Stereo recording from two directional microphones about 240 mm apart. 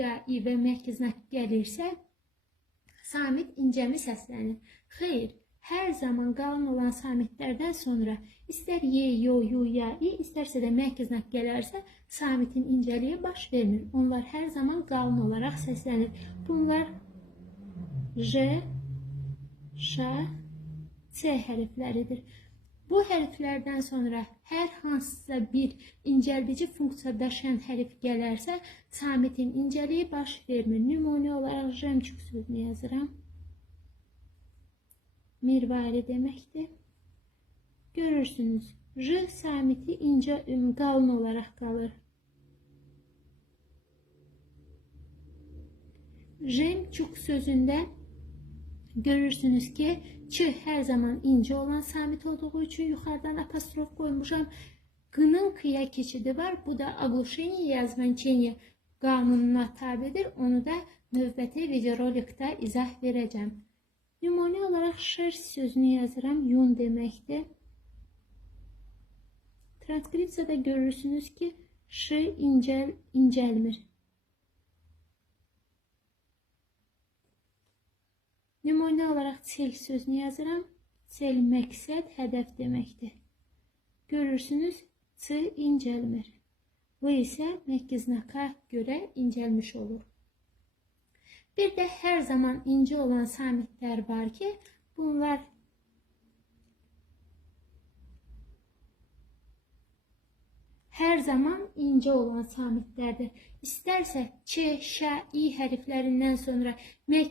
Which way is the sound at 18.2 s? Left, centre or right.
Left.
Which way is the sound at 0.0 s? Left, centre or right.
Left.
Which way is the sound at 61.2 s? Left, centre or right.
Left.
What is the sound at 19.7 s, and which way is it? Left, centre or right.
A woman's voice, left.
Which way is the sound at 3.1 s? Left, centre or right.
Left.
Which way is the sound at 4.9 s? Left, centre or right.
Left.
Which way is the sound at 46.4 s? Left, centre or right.
Left.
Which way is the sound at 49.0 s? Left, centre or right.
Left.